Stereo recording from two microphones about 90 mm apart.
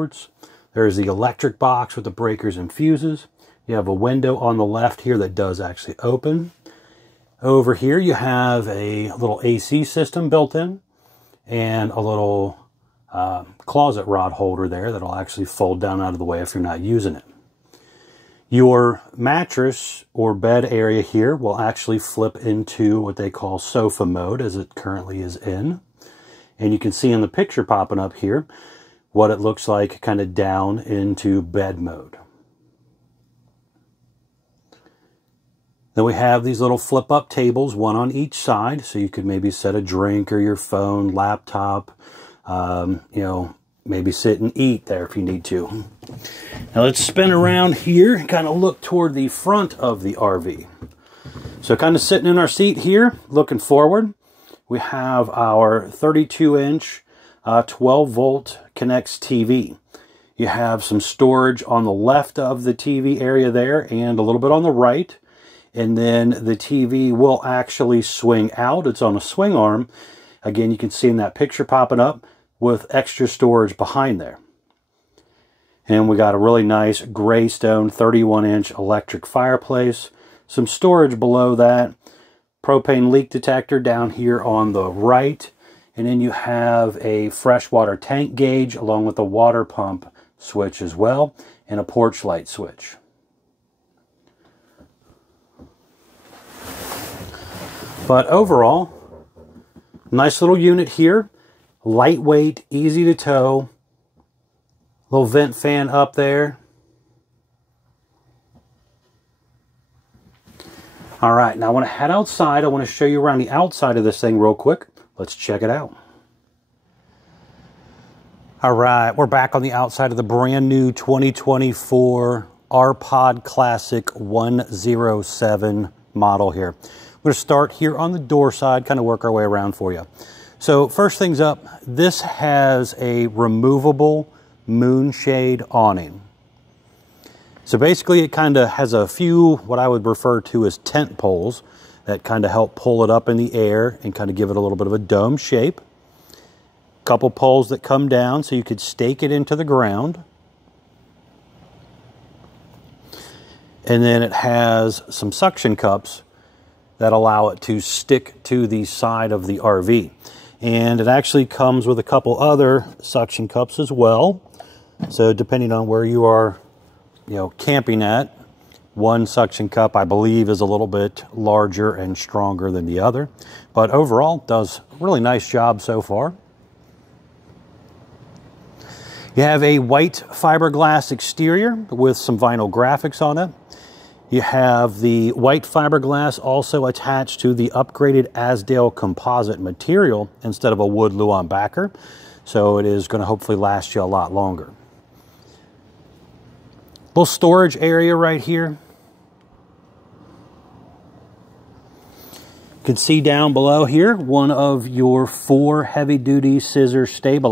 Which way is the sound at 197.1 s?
40° left (ahead or behind).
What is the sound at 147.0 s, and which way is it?
Speech, 45° left (ahead or behind).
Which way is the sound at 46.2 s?
35° left (ahead or behind).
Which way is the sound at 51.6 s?
35° left (ahead or behind).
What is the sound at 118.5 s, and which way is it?
A man's voice, 35° left (ahead or behind).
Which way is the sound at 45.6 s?
30° left (ahead or behind).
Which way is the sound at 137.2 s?
40° left (ahead or behind).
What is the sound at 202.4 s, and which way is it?
Speech, 35° left (ahead or behind).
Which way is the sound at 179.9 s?
40° left (ahead or behind).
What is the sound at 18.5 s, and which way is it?
Speech, 35° left (ahead or behind).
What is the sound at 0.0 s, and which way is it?
Speech, 30° left (ahead or behind).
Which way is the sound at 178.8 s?
40° left (ahead or behind).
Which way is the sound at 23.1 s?
25° left (ahead or behind).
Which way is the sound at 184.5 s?
45° left (ahead or behind).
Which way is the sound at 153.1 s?
40° left (ahead or behind).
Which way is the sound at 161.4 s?
40° left (ahead or behind).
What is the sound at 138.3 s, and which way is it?
Speech, 40° left (ahead or behind).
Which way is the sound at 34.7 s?
35° left (ahead or behind).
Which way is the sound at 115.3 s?
30° left (ahead or behind).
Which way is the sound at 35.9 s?
30° left (ahead or behind).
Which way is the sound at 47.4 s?
20° left (ahead or behind).